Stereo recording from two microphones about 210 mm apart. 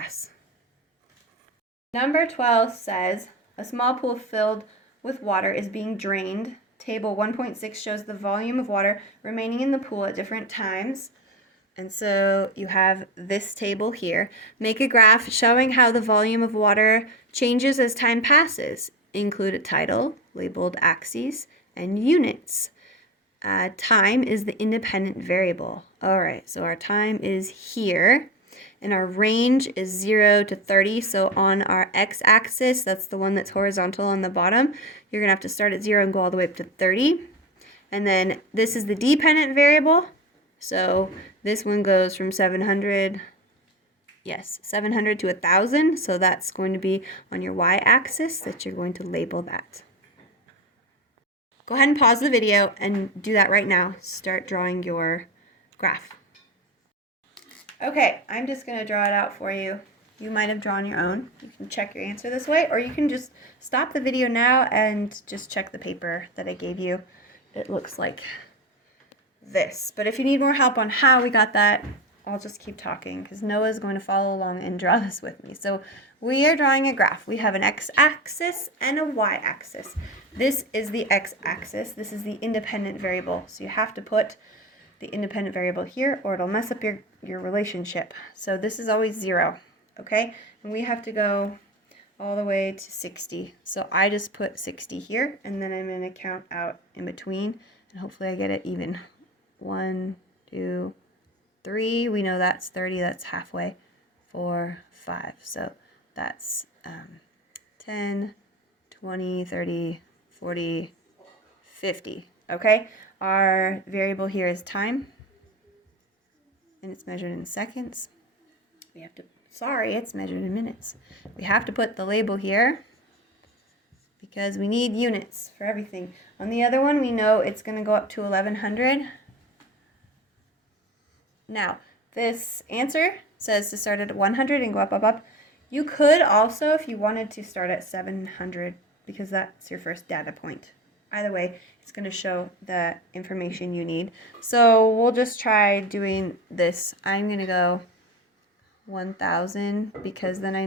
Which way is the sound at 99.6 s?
55° left (ahead or behind).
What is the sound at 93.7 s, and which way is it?
Speech, 60° left (ahead or behind).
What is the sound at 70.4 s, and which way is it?
Speech, 50° left (ahead or behind).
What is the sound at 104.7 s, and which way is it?
Speech, 65° left (ahead or behind).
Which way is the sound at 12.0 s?
90° left.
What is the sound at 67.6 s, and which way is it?
Speech, 30° left (ahead or behind).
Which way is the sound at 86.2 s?
50° left (ahead or behind).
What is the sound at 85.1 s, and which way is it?
Speech, 50° left (ahead or behind).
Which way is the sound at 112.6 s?
40° left (ahead or behind).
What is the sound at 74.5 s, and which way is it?
A woman's voice, 65° left (ahead or behind).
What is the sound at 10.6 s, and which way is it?
Speech, 45° left (ahead or behind).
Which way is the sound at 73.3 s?
65° left (ahead or behind).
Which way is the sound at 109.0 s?
80° left.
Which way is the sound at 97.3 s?
65° left (ahead or behind).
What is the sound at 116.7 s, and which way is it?
Speech, 70° left (ahead or behind).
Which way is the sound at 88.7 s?
90° left.